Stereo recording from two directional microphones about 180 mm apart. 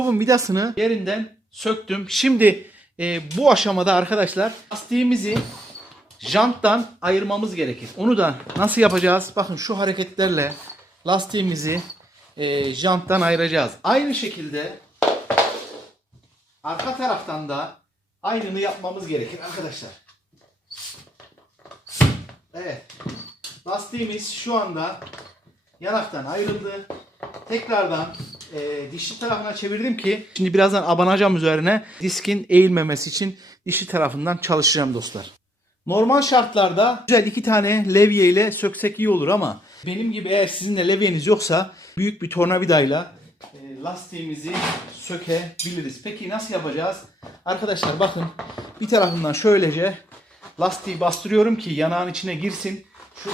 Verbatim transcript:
Bunun vidasını yerinden söktüm. Şimdi e, bu aşamada arkadaşlar lastiğimizi janttan ayırmamız gerekir. Onu da nasıl yapacağız? Bakın şu hareketlerle lastiğimizi e, janttan ayıracağız. Aynı şekilde arka taraftan da aynını yapmamız gerekir arkadaşlar. Evet. Lastiğimiz şu anda yanaktan ayrıldı. Tekrardan e, dişli tarafına çevirdim ki şimdi birazdan abanacağım üzerine diskin eğilmemesi için dişli tarafından çalışacağım dostlar. Normal şartlarda güzel iki tane levye ile söksek iyi olur ama benim gibi eğer sizin de levyeniz yoksa büyük bir tornavidayla e, lastiğimizi sökebiliriz. Peki nasıl yapacağız? Arkadaşlar bakın bir tarafından şöylece lastiği bastırıyorum ki yanağın içine girsin.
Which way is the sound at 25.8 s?
20° left (ahead or behind).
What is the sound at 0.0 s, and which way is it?
Speech, 15° right (ahead or behind).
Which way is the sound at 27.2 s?
15° left (ahead or behind).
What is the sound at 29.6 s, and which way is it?
Speech, 15° left (ahead or behind).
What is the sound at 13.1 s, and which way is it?
Speech, 10° right (ahead or behind).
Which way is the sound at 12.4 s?
30° right (ahead or behind).